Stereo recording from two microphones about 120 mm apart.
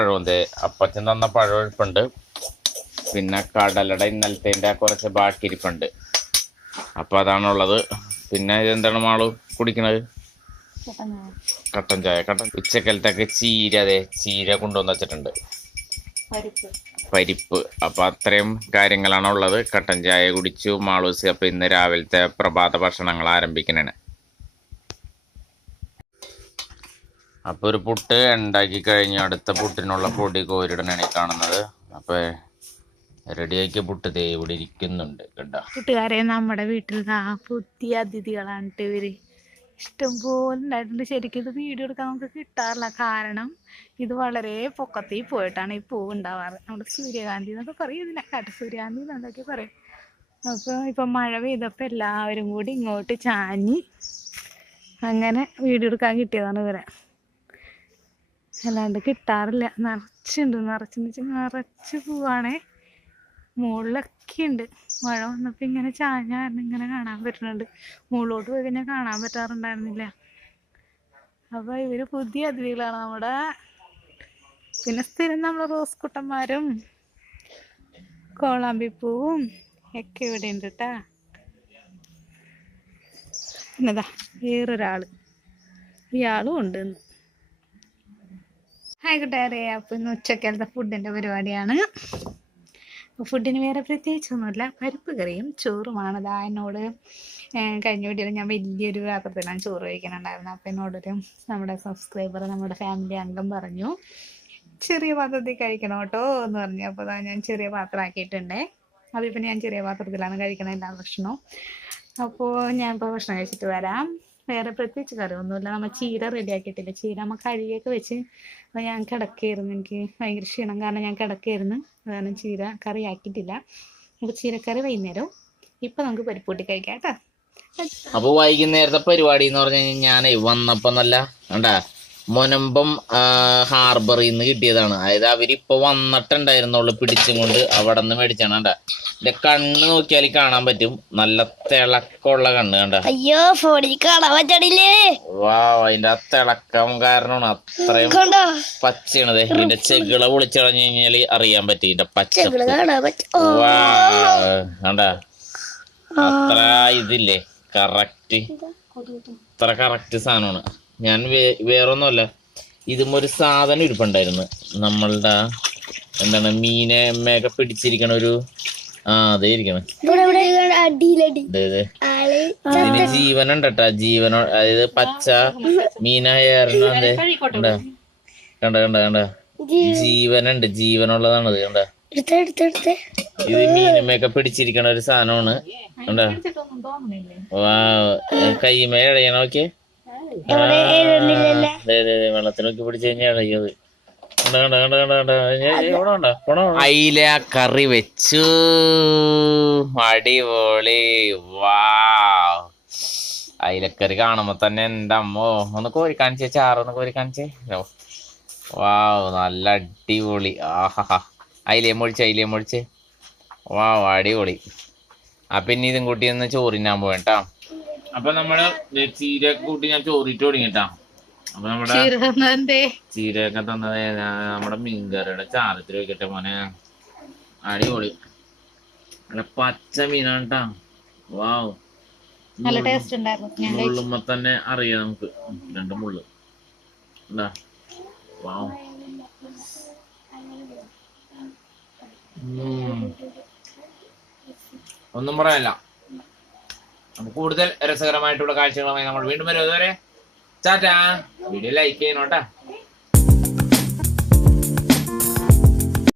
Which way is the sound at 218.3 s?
30° right (ahead or behind).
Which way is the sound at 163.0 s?
35° left (ahead or behind).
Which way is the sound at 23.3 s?
Centre (ahead or behind).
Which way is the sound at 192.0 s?
25° left (ahead or behind).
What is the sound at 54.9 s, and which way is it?
Speech, 10° right (ahead or behind).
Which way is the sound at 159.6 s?
30° left (ahead or behind).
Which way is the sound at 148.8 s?
25° left (ahead or behind).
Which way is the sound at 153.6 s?
20° left (ahead or behind).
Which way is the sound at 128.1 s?
25° left (ahead or behind).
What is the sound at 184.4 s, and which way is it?
Speech, 25° left (ahead or behind).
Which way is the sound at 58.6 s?
10° right (ahead or behind).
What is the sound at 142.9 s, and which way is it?
A woman's voice, 10° right (ahead or behind).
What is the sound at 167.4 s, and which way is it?
Speech, 20° left (ahead or behind).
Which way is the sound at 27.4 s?
Centre (ahead or behind).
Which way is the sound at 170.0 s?
Centre (ahead or behind).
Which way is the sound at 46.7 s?
Centre (ahead or behind).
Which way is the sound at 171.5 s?
25° left (ahead or behind).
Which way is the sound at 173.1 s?
25° left (ahead or behind).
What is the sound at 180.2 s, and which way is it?
Speech, 20° left (ahead or behind).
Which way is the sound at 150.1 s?
30° left (ahead or behind).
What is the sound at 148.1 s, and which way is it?
A woman's voice, 10° right (ahead or behind).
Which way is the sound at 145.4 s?
25° left (ahead or behind).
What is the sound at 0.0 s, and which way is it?
Speech, 5° left (ahead or behind).